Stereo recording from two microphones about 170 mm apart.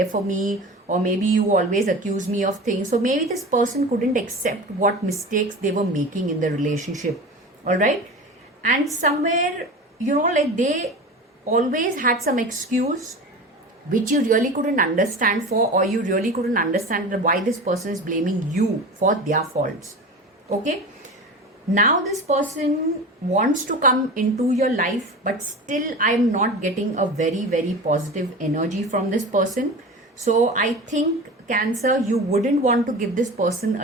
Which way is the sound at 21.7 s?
40° right (ahead or behind).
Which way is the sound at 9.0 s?
45° right (ahead or behind).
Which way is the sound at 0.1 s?
50° right (ahead or behind).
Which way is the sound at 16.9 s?
55° right (ahead or behind).